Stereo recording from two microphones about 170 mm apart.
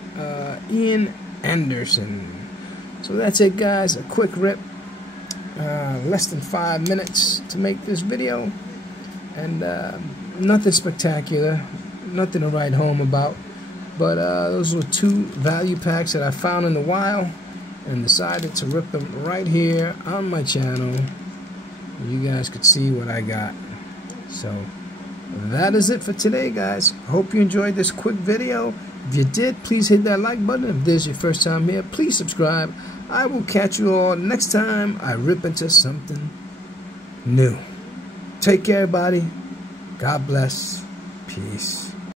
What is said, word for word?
uh, Ian Anderson. So that's it, guys. A quick rip. Uh, less than five minutes to make this video. And uh, nothing spectacular. Nothing to write home about. But uh, those were two value packs that I found in the wild. And decided to rip them right here on my channel. You guys could see what I got. So that is it for today, guys. Hope you enjoyed this quick video. If you did, please hit that like button. If this is your first time here, please subscribe. I will catch you all next time I rip into something new. Take care, everybody. God bless. Peace.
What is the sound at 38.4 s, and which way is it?
Speech, 15° left (ahead or behind).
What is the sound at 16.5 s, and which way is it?
Speech, 35° left (ahead or behind).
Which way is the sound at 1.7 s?
25° left (ahead or behind).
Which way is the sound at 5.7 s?
20° left (ahead or behind).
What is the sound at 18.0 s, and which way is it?
Speech, 25° left (ahead or behind).